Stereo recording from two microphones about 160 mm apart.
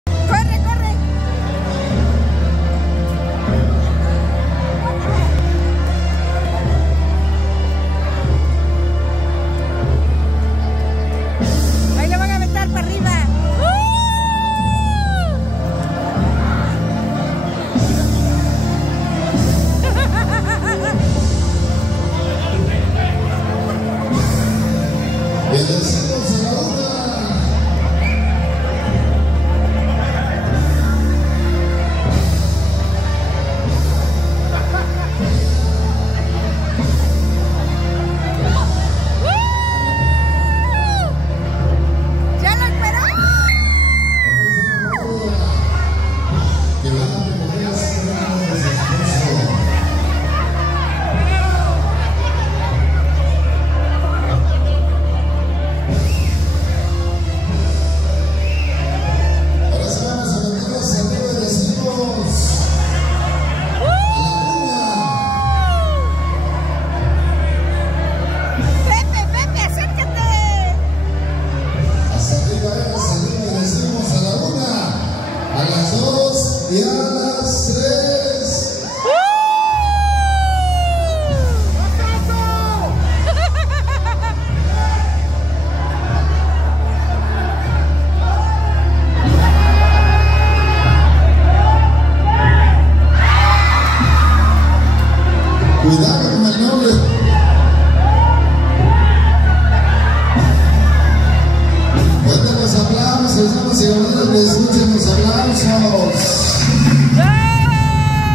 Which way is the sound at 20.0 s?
15° right (ahead or behind).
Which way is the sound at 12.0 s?
5° left (ahead or behind).